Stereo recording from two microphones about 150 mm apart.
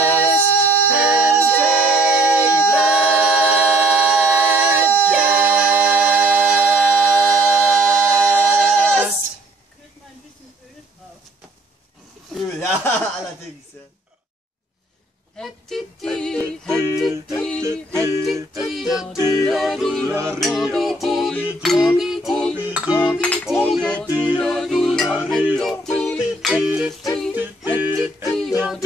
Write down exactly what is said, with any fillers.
Ja, allerdings, ja.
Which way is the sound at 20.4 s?
Centre (ahead or behind).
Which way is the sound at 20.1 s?
15° right (ahead or behind).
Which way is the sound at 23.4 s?
5° right (ahead or behind).